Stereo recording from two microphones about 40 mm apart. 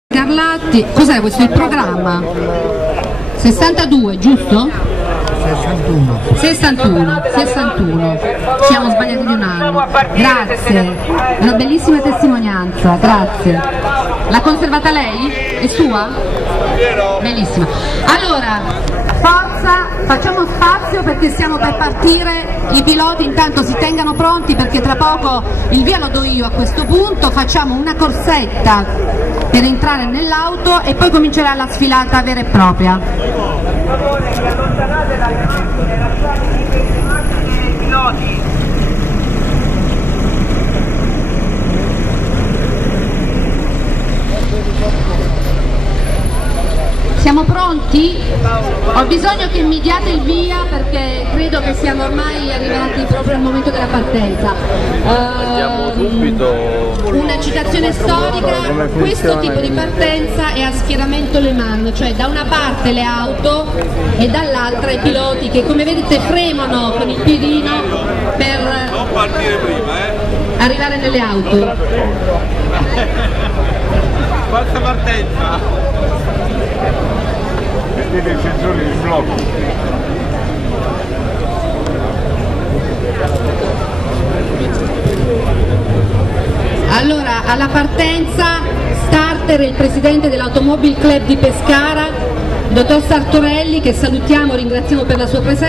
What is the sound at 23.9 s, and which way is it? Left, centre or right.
Speech, left.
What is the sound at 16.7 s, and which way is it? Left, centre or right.
Speech, centre.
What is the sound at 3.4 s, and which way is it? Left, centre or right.
A woman's voice, centre.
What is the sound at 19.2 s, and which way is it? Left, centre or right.
A woman's voice, left.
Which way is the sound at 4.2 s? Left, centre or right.
Left.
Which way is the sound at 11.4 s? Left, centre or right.
Right.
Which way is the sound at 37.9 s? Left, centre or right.
Left.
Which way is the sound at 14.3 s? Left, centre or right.
Right.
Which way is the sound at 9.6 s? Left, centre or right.
Left.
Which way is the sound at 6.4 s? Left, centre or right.
Right.